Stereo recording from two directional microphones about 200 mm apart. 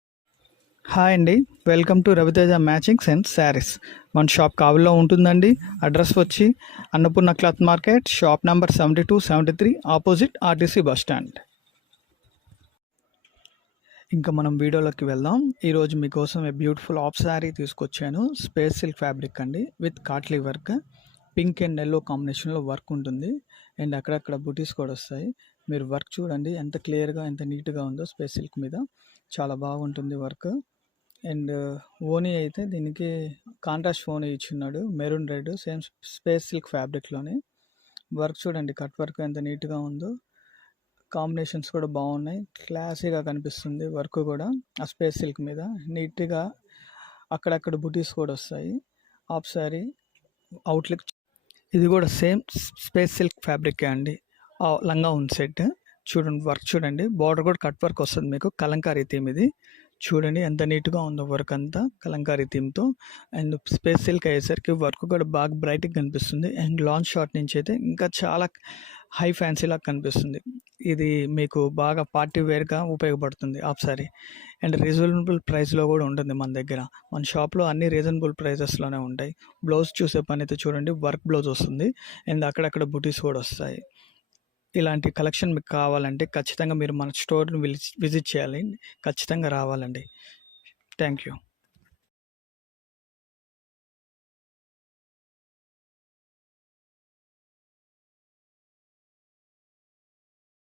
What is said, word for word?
Hi అండి, welcome to Raviteja matchings and saris. మన shop కావల్లో ఉంటుందండి. అడ్రస్ వచ్చి Annapurna cloth market, shop number seventy two seventy three opposite RTC bus stand. ఇంకా మనం వీడియోలోకి వెళ్దాం. ఈరోజు మీకోసం ఏ బ్యూటిఫుల్ ఆఫ్ శారీ తీసుకొచ్చాను. స్పేస్ సిల్క్ ఫ్యాబ్రిక్ అండి, with కాట్లీ work. Pink and yellow కాంబినేషన్లో వర్క్ ఉంటుంది అండ్ అక్కడక్కడ బుటీస్ కూడా వస్తాయి. మీరు వర్క్ చూడండి ఎంత క్లియర్గా, ఎంత నీట్గా ఉందో. స్పేస్ సిల్క్ మీద చాలా బాగుంటుంది వర్క్. అండ్ ఓనీ అయితే దీనికి contrast ఓనీ ఇచ్చిన్నాడు, maroon red, same space silk ఫ్యాబ్రిక్లోనే. Work చూడండి, కట్ వర్క్ ఎంత నీట్గా ఉందో. కాంబినేషన్స్ కూడా బాగున్నాయి, క్లాసీగా కనిపిస్తుంది వర్క్ కూడా. ఆ స్పేస్ సిల్క్ మీద నీట్గా అక్కడక్కడ బుటీస్ కూడా వస్తాయి. ఆఫ్ శారీ అవుట్లుక్ ఇది కూడా సేమ్ స్పేస్ సిల్క్ ఫ్యాబ్రికే అండి. లంగా ఉంది సెట్ చూడండి. వర్క్ చూడండి, బార్డర్ కూడా కట్ వర్క్ వస్తుంది మీకు. కలంకారీ థీమ్ ఇది చూడండి ఎంత నీట్గా ఉందో వర్క్ అంతా కలంకారీ థీమ్తో. అండ్ స్పేస్ సిల్క్ అయ్యేసరికి వర్క్ కూడా బాగా బ్రైట్గా కనిపిస్తుంది. అండ్ లాంగ్ షార్ట్ నుంచి అయితే ఇంకా చాలా హై ఫ్యాన్సీలాగా కనిపిస్తుంది. ఇది మీకు బాగా పార్టీ వేర్గా ఉపయోగపడుతుంది ఆఫ్ సారీ. అండ్ రీజనబుల్ ప్రైస్లో కూడా ఉంటుంది మన దగ్గర. మన షాప్లో అన్ని రీజనబుల్ ప్రైజెస్లోనే ఉంటాయి. బ్లౌజ్ చూసే పని అయితే చూడండి, వర్క్ బ్లౌజ్ వస్తుంది అండ్ అక్కడక్కడ బుటీస్ కూడా వస్తాయి. ఇలాంటి కలెక్షన్ మీకు కావాలంటే ఖచ్చితంగా మీరు మన స్టోర్ని విజిట్ చేయాలి, ఖచ్చితంగా రావాలండి. Thank you.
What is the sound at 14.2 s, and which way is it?
Speech, 35° left (ahead or behind).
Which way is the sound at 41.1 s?
20° left (ahead or behind).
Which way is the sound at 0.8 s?
40° left (ahead or behind).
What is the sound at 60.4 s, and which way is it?
Speech, 40° left (ahead or behind).